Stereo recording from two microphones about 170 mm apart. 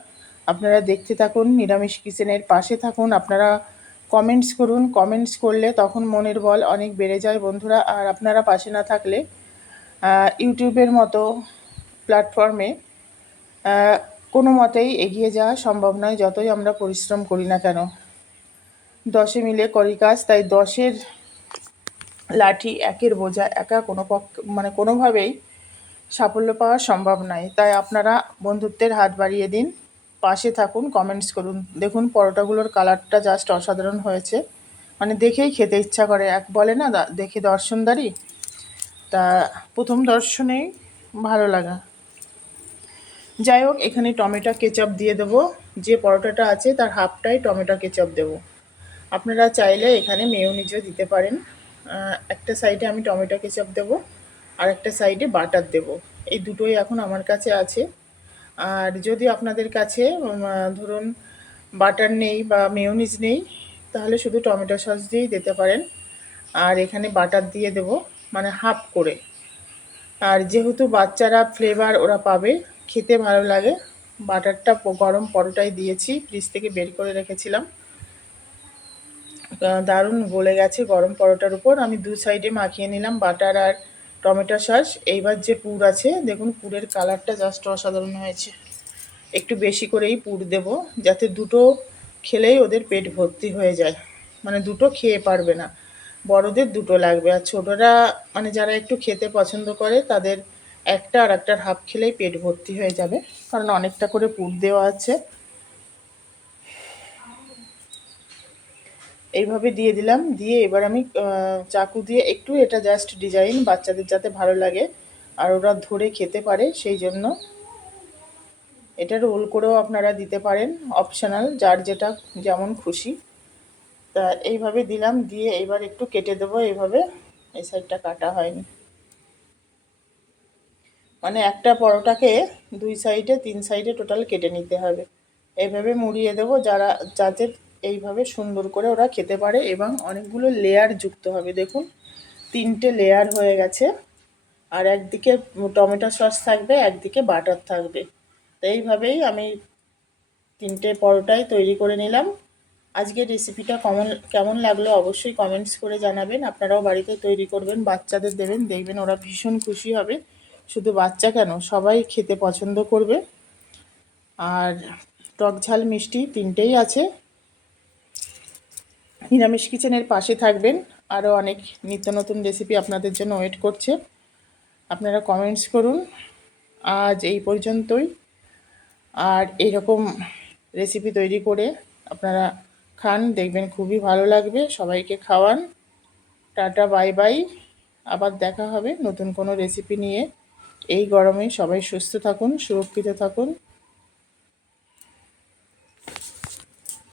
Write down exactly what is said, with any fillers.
আপনারা দেখতে থাকুন, নিরামিষ কিচেনের পাশে থাকুন। আপনারা কমেন্টস করুন, কমেন্টস করলে তখন মনের বল অনেক বেড়ে যায় বন্ধুরা। আর আপনারা পাশে না থাকলে ইউটিউবের মতো প্ল্যাটফর্মে কোনো মতেই এগিয়ে যাওয়া সম্ভব নয়, যতই আমরা পরিশ্রম করি না কেন। দশে মিলে করি কাজ, তাই দশের লাঠি একের বোঝা একা কোনো পক্ষ মানে কোনোভাবেই সাফল্য পাওয়া সম্ভব নয়। তাই আপনারা বন্ধুত্বের হাত বাড়িয়ে দিন, পাশে থাকুন, কমেন্টস করুন। দেখুন পরোটাগুলোর কালারটা জাস্ট অসাধারণ হয়েছে, মানে দেখেই খেতে ইচ্ছা করে। এক বলে না দেখে দর্শনদারি, তা প্রথম দর্শনেই ভালো লাগা। যাই হোক, এখানে টমেটো কেচাপ দিয়ে দেবো। যে পরোটাটা আছে তার হাফটাই টমেটো কেচাপ দেবো। আপনারা চাইলে এখানে মেয়োনিজও দিতে পারেন। একটা সাইডে আমি টমেটো কেচাপ দেবো, আর একটা সাইডে বাটার দেব। এই দুটোই এখন আমার কাছে আছে। আর যদি আপনাদের কাছে ধরুন বাটার নেই বা মেয়োনিজ নেই, তাহলে শুধু টমেটো সস দিয়েই দিতে পারেন। আর এখানে বাটার দিয়ে দেব, মানে হাফ করে। আর যেহেতু বাচ্চারা ফ্লেভার ওরা পাবে, খেতে ভালো লাগে, বাটারটা গরম পরোটায় দিয়েছি, ফ্রিজ থেকে বের করে রেখেছিলাম। দারুণ গলে গেছে গরম পরোটার উপর। আমি দু সাইডে মাখিয়ে নিলাম বাটার আর টমেটো সস। এইবার যে পুর আছে, দেখুন পুরের কালারটা জাস্ট অসাধারণ হয়েছে। একটু বেশি করেই পুর দেব, যাতে দুটো খেলেই ওদের পেট ভর্তি হয়ে যায়, মানে দুটো খেয়ে পারবে না। বড়দের দুটো লাগবে, আর ছোটরা মানে যারা একটু খেতে পছন্দ করে তাদের একটা আর একটার হাফ খেলেই পেট ভর্তি হয়ে যাবে, কারণ অনেকটা করে পুর দেওয়া আছে। এইভাবে দিয়ে দিলাম, দিয়ে এবার আমি চাকু দিয়ে একটু এটা জাস্ট ডিজাইন, বাচ্চাদের যাতে ভালো লাগে আর ওরা ধরে খেতে পারে, সেই জন্য এটা রোল করেও আপনারা দিতে পারেন, অপশনাল, যার যেটা যেমন খুশি। তা এইভাবে দিলাম, দিয়ে এবার একটু কেটে দেবো। এইভাবে এই সাইডটা কাটা হয়নি, মানে একটা পরোটাকে দুই সাইডে তিন সাইডে টোটাল কেটে নিতে হবে। এইভাবে মুড়িয়ে দেবো, যারা যাতে এইভাবে সুন্দর করে ওরা খেতে পারে, এবং অনেকগুলো লেয়ার যুক্ত হবে। দেখুন তিনটে লেয়ার হয়ে গেছে, আর একদিকে টমেটো সস থাকবে, একদিকে বাটার থাকবে। তো এইভাবেই আমি তিনটে পরোটাই তৈরি করে নিলাম। আজকের রেসিপিটা কেমন কেমন লাগলো অবশ্যই কমেন্টস করে জানাবেন। আপনারাও বাড়িতে তৈরি করবেন, বাচ্চাদের দেবেন, দেখবেন ওরা ভীষণ খুশি হবে। শুধু বাচ্চা কেন, সবাই খেতে পছন্দ করবে। আর টক ঝাল মিষ্টি তিনটেই আছে। নিরামিষ কিচেনের পাশে থাকবেন, আরও অনেক নিত্য নতুন রেসিপি আপনাদের জন্য ওয়েট করছে। আপনারা কমেন্টস করুন। আজ এই পর্যন্তই। আর এইরকম রেসিপি তৈরি করে আপনারা খান, দেখবেন খুবই ভালো লাগবে। সবাইকে খাওয়ান। Tata, bye bye. আবার দেখা হবে নতুন কোনো রেসিপি নিয়ে। এই গরমে সবাই সুস্থ থাকুন, সুরক্ষিত থাকুন।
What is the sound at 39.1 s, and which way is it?
Speech, centre (ahead or behind).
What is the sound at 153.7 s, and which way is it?
A woman's voice, 15° left (ahead or behind).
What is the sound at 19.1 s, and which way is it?
A woman's voice, 5° left (ahead or behind).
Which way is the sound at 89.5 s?
5° right (ahead or behind).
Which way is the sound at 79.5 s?
10° right (ahead or behind).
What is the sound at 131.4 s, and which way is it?
Speech, centre (ahead or behind).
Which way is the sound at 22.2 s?
Centre (ahead or behind).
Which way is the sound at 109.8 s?
5° left (ahead or behind).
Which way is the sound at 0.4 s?
5° left (ahead or behind).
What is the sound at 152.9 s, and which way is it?
Speech, 15° left (ahead or behind).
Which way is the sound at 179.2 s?
10° left (ahead or behind).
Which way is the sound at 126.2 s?
Centre (ahead or behind).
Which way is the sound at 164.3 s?
15° left (ahead or behind).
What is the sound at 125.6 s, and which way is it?
Speech, 35° left (ahead or behind).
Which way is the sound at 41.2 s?
Centre (ahead or behind).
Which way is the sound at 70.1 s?
10° right (ahead or behind).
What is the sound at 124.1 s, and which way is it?
Speech, 5° left (ahead or behind).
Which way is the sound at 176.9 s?
10° left (ahead or behind).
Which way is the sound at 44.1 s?
5° left (ahead or behind).